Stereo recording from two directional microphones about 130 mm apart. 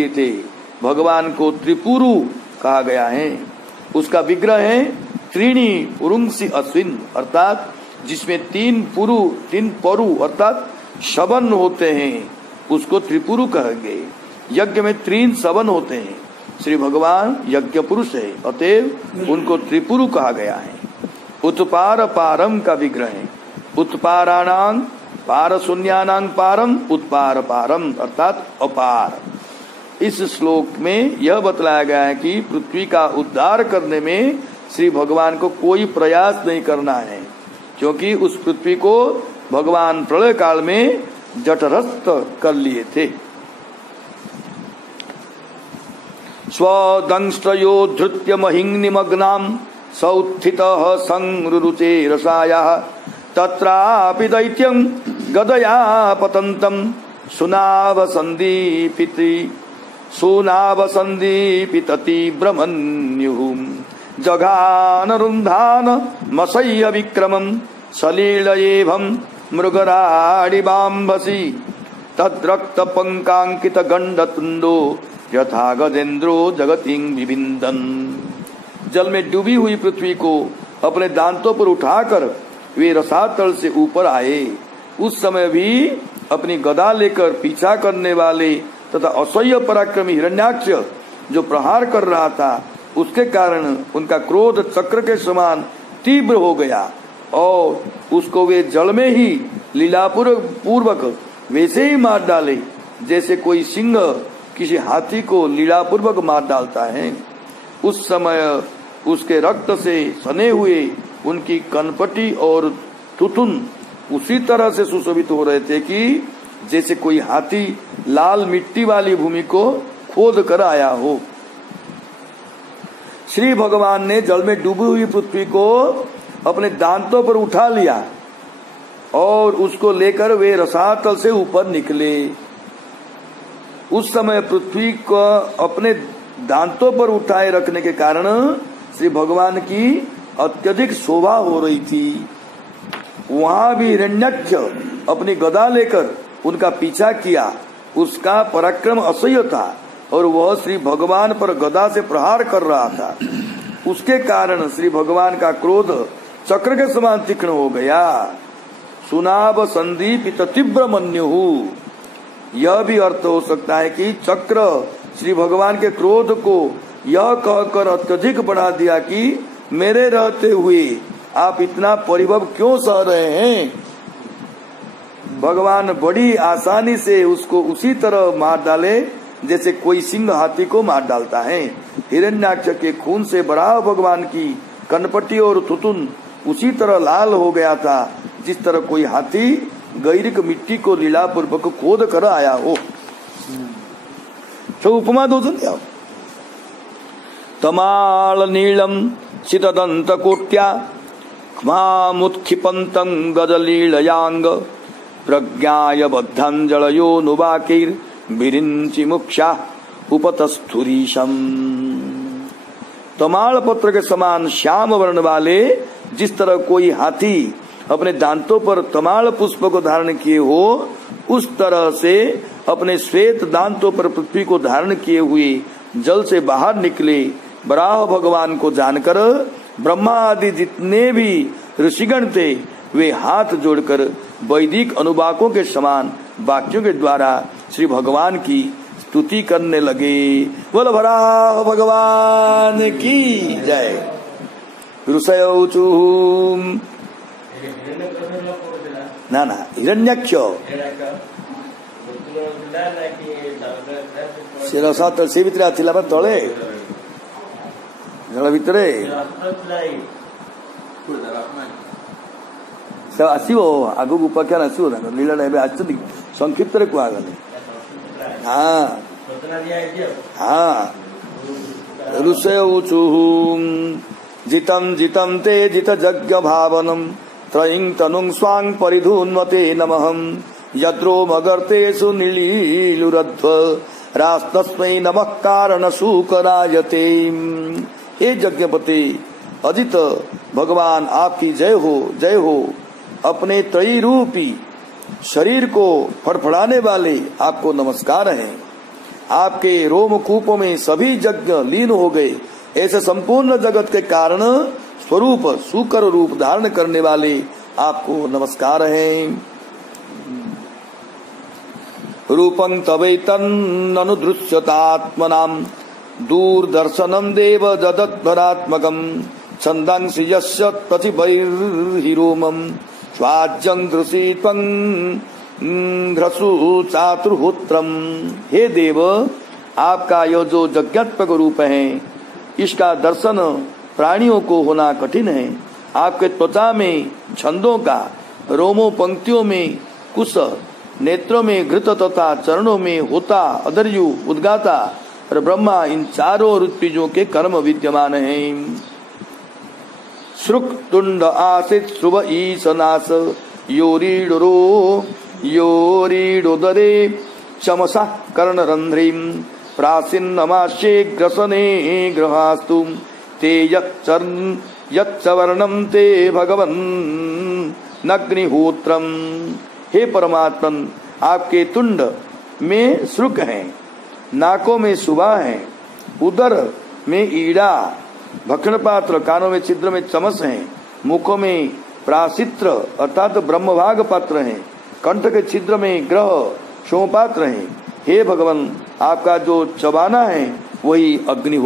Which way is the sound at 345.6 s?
5° right (ahead or behind).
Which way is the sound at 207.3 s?
15° right (ahead or behind).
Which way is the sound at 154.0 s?
15° right (ahead or behind).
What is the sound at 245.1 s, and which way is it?
Speech, 25° right (ahead or behind).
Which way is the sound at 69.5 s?
5° right (ahead or behind).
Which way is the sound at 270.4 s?
30° right (ahead or behind).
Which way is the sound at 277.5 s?
25° right (ahead or behind).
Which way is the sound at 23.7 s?
5° right (ahead or behind).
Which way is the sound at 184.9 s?
15° right (ahead or behind).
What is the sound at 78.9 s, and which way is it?
Speech, 15° right (ahead or behind).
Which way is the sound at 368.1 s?
5° right (ahead or behind).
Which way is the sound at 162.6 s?
15° right (ahead or behind).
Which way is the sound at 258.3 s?
25° right (ahead or behind).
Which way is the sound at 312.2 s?
30° right (ahead or behind).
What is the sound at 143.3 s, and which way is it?
A man's voice, 20° right (ahead or behind).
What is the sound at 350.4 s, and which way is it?
Mantra, 10° right (ahead or behind).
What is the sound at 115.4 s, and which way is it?
A man's voice, 15° right (ahead or behind).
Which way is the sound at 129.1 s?
15° right (ahead or behind).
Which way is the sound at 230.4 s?
20° right (ahead or behind).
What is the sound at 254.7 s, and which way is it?
A man's voice, 30° right (ahead or behind).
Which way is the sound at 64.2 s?
10° right (ahead or behind).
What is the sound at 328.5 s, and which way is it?
A man's voice, 15° right (ahead or behind).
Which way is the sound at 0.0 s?
5° right (ahead or behind).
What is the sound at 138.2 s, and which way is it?
A man's voice, 15° right (ahead or behind).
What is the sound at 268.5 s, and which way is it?
A man's voice, 30° right (ahead or behind).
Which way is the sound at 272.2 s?
30° right (ahead or behind).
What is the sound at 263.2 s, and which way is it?
A man's voice, 15° right (ahead or behind).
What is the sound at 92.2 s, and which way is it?
A man's voice, 15° right (ahead or behind).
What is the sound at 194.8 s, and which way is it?
Speech, 10° right (ahead or behind).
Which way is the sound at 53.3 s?
10° right (ahead or behind).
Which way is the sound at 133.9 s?
15° right (ahead or behind).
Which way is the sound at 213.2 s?
15° right (ahead or behind).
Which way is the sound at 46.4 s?
5° right (ahead or behind).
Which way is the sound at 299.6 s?
30° right (ahead or behind).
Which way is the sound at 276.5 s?
30° right (ahead or behind).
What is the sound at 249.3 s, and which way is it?
Speech, 25° right (ahead or behind).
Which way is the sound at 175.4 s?
15° right (ahead or behind).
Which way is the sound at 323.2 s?
35° right (ahead or behind).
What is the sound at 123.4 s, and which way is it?
A man's voice, 20° right (ahead or behind).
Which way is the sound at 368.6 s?
5° right (ahead or behind).